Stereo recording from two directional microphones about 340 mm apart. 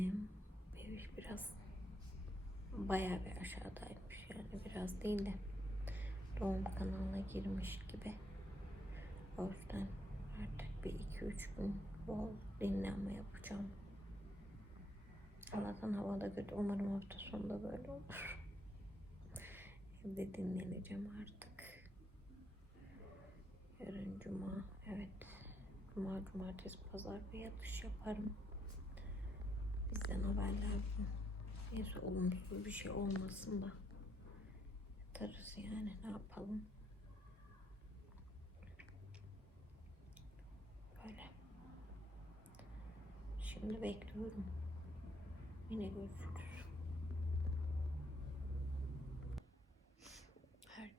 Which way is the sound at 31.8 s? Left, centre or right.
Left.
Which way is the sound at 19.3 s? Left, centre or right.
Centre.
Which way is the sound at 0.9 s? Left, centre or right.
Centre.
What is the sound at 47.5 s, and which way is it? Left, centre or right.
Vehicle, right.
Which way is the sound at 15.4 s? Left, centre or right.
Centre.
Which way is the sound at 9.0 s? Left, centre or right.
Centre.